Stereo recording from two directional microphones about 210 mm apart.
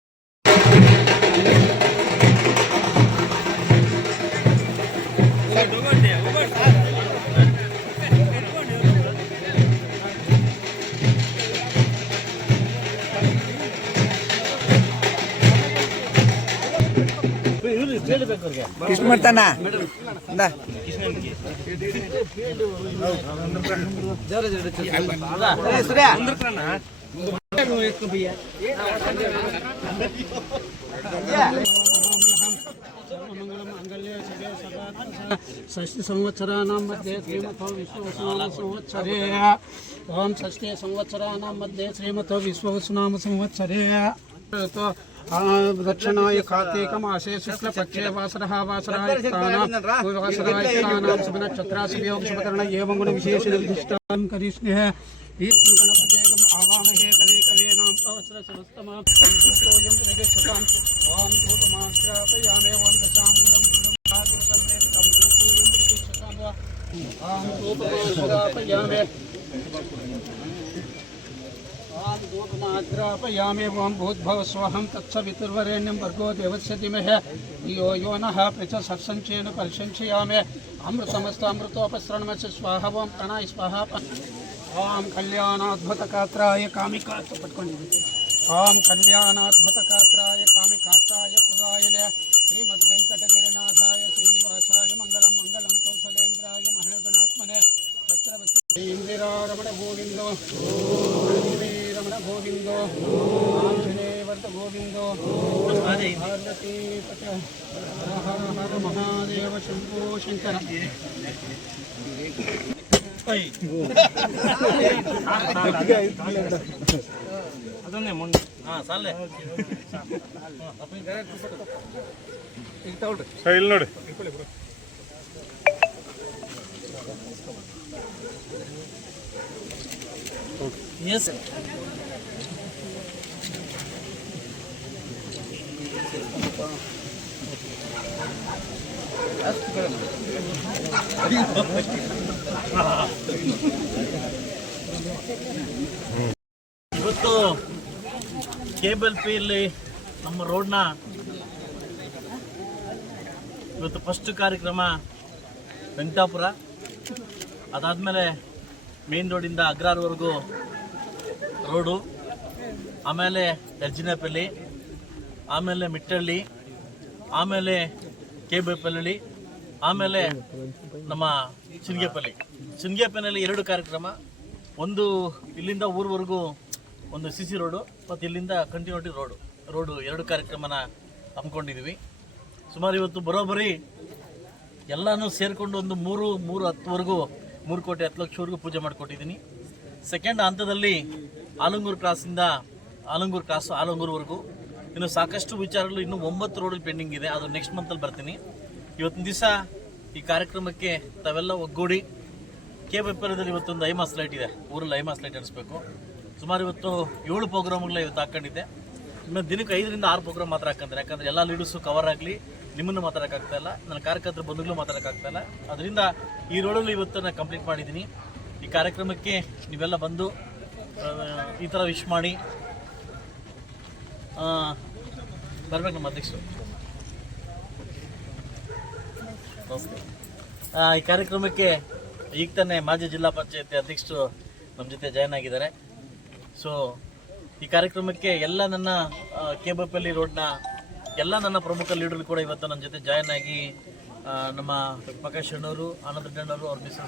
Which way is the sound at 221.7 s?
5° right (ahead or behind).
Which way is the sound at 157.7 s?
10° right (ahead or behind).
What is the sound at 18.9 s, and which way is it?
Speech, 10° left (ahead or behind).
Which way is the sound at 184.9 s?
5° right (ahead or behind).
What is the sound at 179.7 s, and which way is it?
A man's voice, 5° right (ahead or behind).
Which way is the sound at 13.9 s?
55° right (ahead or behind).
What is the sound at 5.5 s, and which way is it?
Music, 40° right (ahead or behind).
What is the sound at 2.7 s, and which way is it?
Music, 30° right (ahead or behind).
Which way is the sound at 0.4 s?
50° right (ahead or behind).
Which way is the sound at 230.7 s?
15° right (ahead or behind).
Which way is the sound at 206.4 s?
5° right (ahead or behind).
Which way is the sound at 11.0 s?
55° right (ahead or behind).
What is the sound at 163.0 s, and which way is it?
A man's voice, centre (ahead or behind).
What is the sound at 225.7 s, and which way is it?
Speech, 5° right (ahead or behind).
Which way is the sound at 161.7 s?
Centre (ahead or behind).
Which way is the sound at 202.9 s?
Centre (ahead or behind).